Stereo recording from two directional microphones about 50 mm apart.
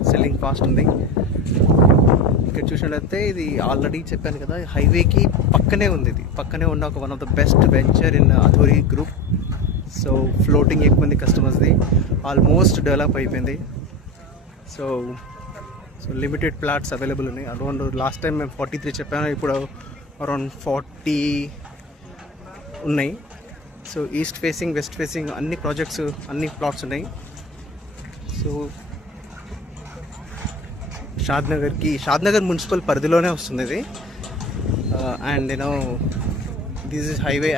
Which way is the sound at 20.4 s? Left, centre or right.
Centre.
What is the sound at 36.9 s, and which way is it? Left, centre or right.
Speech, centre.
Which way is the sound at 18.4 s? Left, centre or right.
Left.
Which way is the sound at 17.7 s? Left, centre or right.
Left.